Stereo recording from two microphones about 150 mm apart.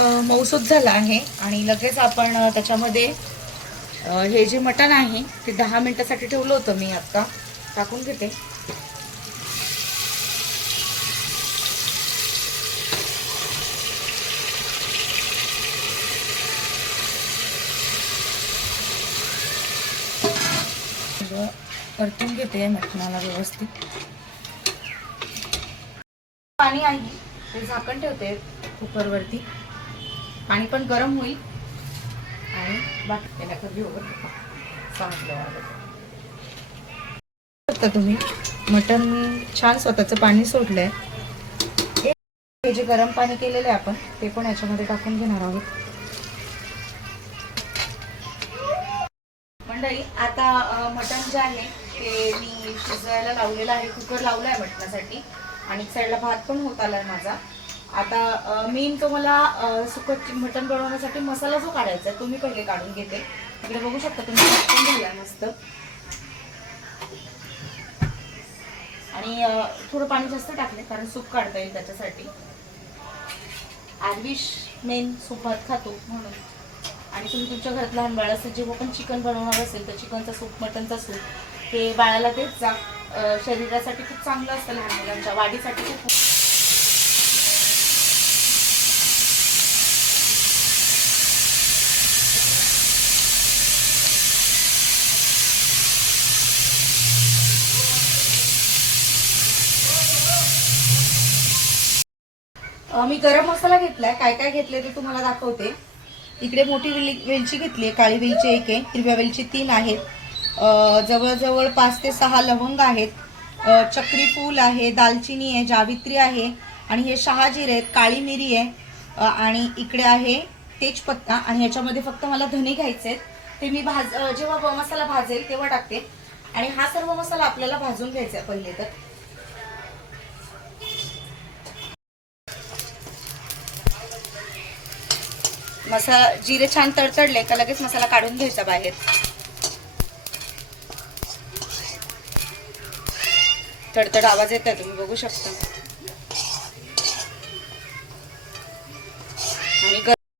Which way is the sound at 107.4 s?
55° left (ahead or behind).